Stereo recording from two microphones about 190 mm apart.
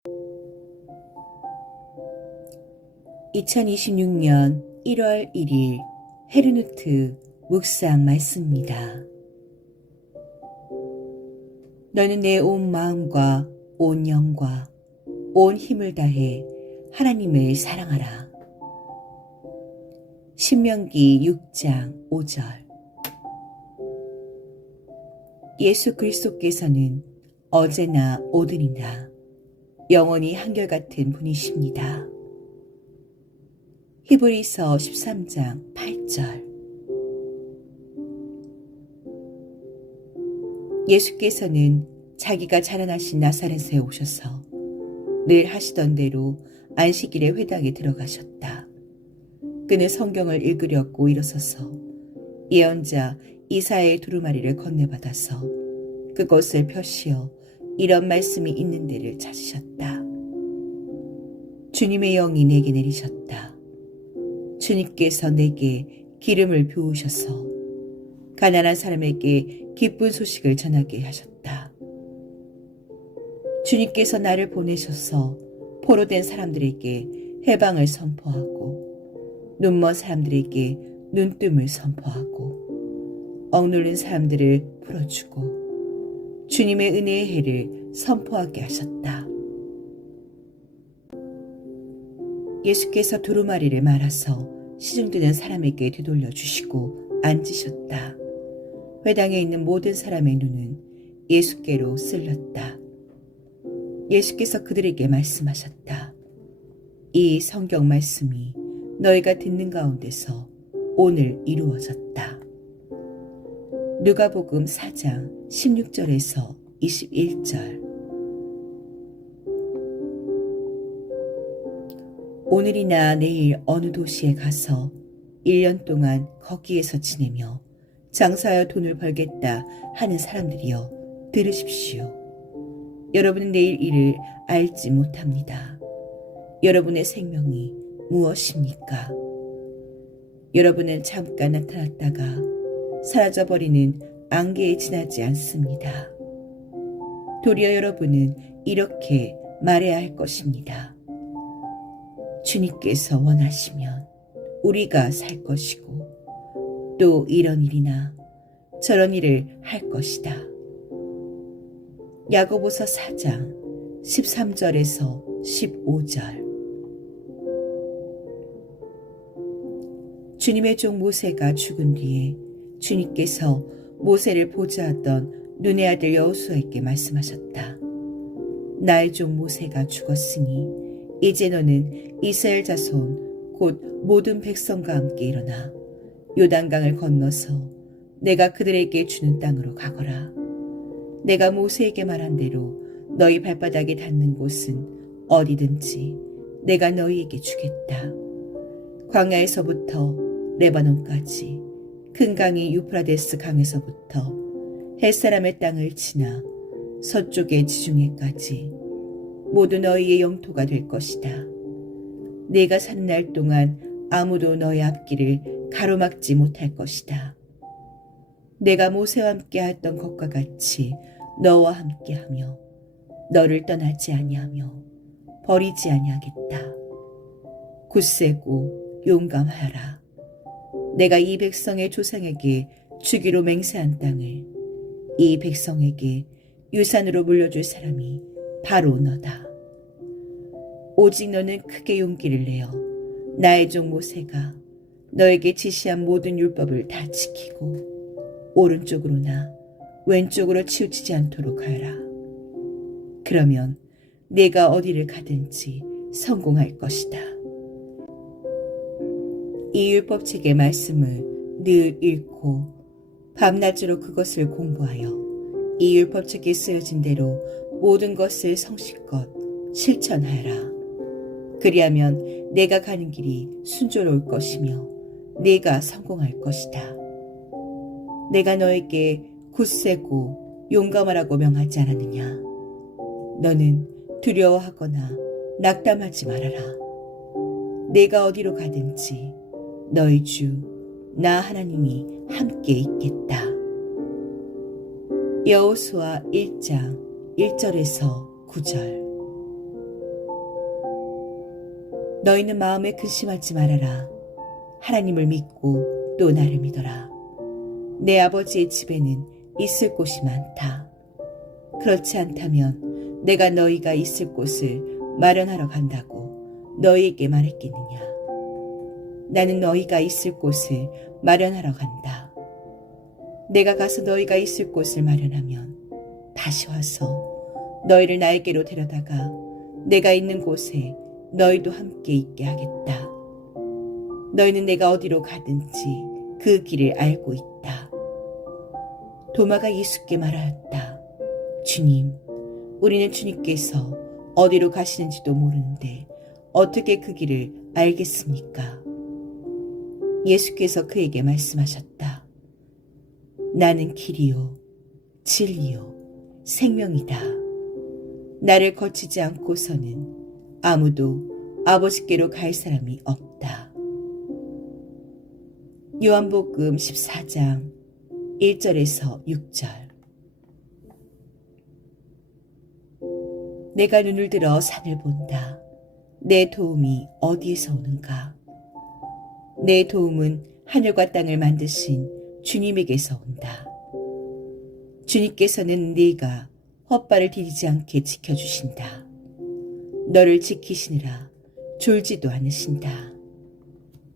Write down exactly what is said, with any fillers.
이천이십육 년 일월 일일 헤르누트 묵상 말씀입니다. 너는 내 온 마음과 온 영과 온 힘을 다해 하나님을 사랑하라. 신명기 육 장 오 절. 예수 그리스도께서는 어제나 오늘이나 영원히 한결같은 분이십니다. 히브리서 십삼 장 팔 절. 예수께서는 자기가 자라나신 나사렛에 오셔서 늘 하시던 대로 안식일에 회당에 들어가셨다. 그는 성경을 읽으려고 일어서서 예언자 이사야의 두루마리를 건네받아서 그것을 펴시어 이런 말씀이 있는 데를 찾으셨다. 주님의 영이 내게 내리셨다. 주님께서 내게 기름을 부으셔서 가난한 사람에게 기쁜 소식을 전하게 하셨다. 주님께서 나를 보내셔서 포로된 사람들에게 해방을 선포하고 눈먼 사람들에게 눈뜸을 선포하고 억눌린 사람들을 풀어주고 주님의 은혜의 해를 선포하게 하셨다. 예수께서 두루마리를 말아서 시중드는 사람에게 되돌려 주시고 앉으셨다. 회당에 있는 모든 사람의 눈은 예수께로 쏠렸다. 예수께서 그들에게 말씀하셨다. 이 성경 말씀이 너희가 듣는 가운데서 오늘 이루어졌다. 누가복음 사 장 십육 절에서 이십일 절. 오늘이나 내일 어느 도시에 가서 일 년 동안 거기에서 지내며 장사하여 돈을 벌겠다 하는 사람들이여 들으십시오. 여러분은 내일 일을 알지 못합니다. 여러분의 생명이 무엇입니까? 여러분은 잠깐 나타났다가 사라져버리는 안개에 지나지 않습니다. 도리어 여러분은 이렇게 말해야 할 것입니다. 주님께서 원하시면 우리가 살 것이고 또 이런 일이나 저런 일을 할 것이다. 야고보서 사 장 십삼 절에서 십오 절. 주님의 종 모세가 죽은 뒤에 주님께서 모세를 보좌하던 눈의 아들 여호수아에게 말씀하셨다. 나의 종 모세가 죽었으니 이제 너는 이스라엘 자손 곧 모든 백성과 함께 일어나 요단강을 건너서 내가 그들에게 주는 땅으로 가거라. 내가 모세에게 말한 대로 너희 발바닥에 닿는 곳은 어디든지 내가 너희에게 주겠다. 광야에서부터 레바논까지 큰 강이 유프라데스 강에서부터 햇사람의 땅을 지나 서쪽의 지중해까지 모두 너희의 영토가 될 것이다. 내가 사는 날 동안 아무도 너희 앞길을 가로막지 못할 것이다. 내가 모세와 함께 했던 것과 같이 너와 함께하며 너를 떠나지 아니하며 버리지 아니하겠다. 굳세고 용감하라. 내가 이 백성의 조상에게 주기로 맹세한 땅을 이 백성에게 유산으로 물려줄 사람이 바로 너다. 오직 너는 크게 용기를 내어 나의 종 모세가 너에게 지시한 모든 율법을 다 지키고 오른쪽으로나 왼쪽으로 치우치지 않도록 하라. 그러면 내가 어디를 가든지 성공할 것이다. 이 율법책의 말씀을 늘 읽고 밤낮으로 그것을 공부하여 이 율법책에 쓰여진 대로 모든 것을 성실껏 실천하라. 그리하면 내가 가는 길이 순조로울 것이며 네가 성공할 것이다. 내가 너에게 굳세고 용감하라고 명하지 않았느냐? 너는 두려워하거나 낙담하지 말아라. 내가 어디로 가든지 너희 주 나 하나님이 함께 있겠다. 여호수아 일 장 일 절에서 구 절. 너희는 마음에 근심하지 말아라. 하나님을 믿고 또 나를 믿어라. 내 아버지의 집에는 있을 곳이 많다. 그렇지 않다면 내가 너희가 있을 곳을 마련하러 간다고 너희에게 말했겠느냐. 나는 너희가 있을 곳을 마련하러 간다. 내가 가서 너희가 있을 곳을 마련하면 다시 와서 너희를 나에게로 데려다가 내가 있는 곳에 너희도 함께 있게 하겠다. 너희는 내가 어디로 가든지 그 길을 알고 있다. 도마가 예수께 말하였다. 주님, 우리는 주님께서 어디로 가시는지도 모르는데 어떻게 그 길을 알겠습니까? 예수께서 그에게 말씀하셨다. 나는 길이요, 진리요, 생명이다. 나를 거치지 않고서는 아무도 아버지께로 갈 사람이 없다. 요한복음 십사 장 일 절에서 육 절. 내가 눈을 들어 산을 본다. 내 도움이 어디에서 오는가? 내 도움은 하늘과 땅을 만드신 주님에게서 온다. 주님께서는 네가 헛발을 디디지 않게 지켜주신다. 너를 지키시느라 졸지도 않으신다.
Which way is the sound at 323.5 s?
40° right (ahead or behind).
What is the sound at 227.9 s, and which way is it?
Speech, 35° right (ahead or behind).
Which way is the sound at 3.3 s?
35° right (ahead or behind).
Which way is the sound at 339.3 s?
35° right (ahead or behind).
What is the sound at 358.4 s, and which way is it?
Speech, 40° right (ahead or behind).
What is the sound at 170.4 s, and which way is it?
Speech, 35° right (ahead or behind).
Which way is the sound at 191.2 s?
35° right (ahead or behind).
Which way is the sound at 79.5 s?
35° right (ahead or behind).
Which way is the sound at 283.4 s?
35° right (ahead or behind).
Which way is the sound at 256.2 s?
35° right (ahead or behind).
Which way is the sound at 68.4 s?
40° right (ahead or behind).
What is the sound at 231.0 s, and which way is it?
Speech, 40° right (ahead or behind).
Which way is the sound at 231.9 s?
35° right (ahead or behind).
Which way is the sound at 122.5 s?
35° right (ahead or behind).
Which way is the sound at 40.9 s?
35° right (ahead or behind).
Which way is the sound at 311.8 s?
40° right (ahead or behind).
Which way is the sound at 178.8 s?
35° right (ahead or behind).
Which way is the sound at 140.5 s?
35° right (ahead or behind).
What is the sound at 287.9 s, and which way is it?
Speech, 35° right (ahead or behind).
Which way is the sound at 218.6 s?
40° right (ahead or behind).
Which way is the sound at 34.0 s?
35° right (ahead or behind).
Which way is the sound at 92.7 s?
35° right (ahead or behind).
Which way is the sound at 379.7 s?
40° right (ahead or behind).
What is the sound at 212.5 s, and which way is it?
Speech, 40° right (ahead or behind).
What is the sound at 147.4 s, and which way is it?
Speech, 35° right (ahead or behind).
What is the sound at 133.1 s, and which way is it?
Speech, 35° right (ahead or behind).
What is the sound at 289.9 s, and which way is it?
Speech, 35° right (ahead or behind).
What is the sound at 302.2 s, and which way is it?
Speech, 35° right (ahead or behind).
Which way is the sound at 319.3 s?
35° right (ahead or behind).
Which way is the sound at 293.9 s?
35° left (ahead or behind).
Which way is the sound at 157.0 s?
35° right (ahead or behind).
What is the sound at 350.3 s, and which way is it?
Speech, 40° right (ahead or behind).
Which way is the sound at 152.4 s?
35° right (ahead or behind).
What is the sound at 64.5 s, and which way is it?
A woman's voice, 35° right (ahead or behind).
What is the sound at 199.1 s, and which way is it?
A woman's voice, 40° right (ahead or behind).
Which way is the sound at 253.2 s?
40° right (ahead or behind).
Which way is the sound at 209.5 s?
35° right (ahead or behind).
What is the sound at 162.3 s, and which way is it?
Speech, 35° right (ahead or behind).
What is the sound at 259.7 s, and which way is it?
Speech, 35° right (ahead or behind).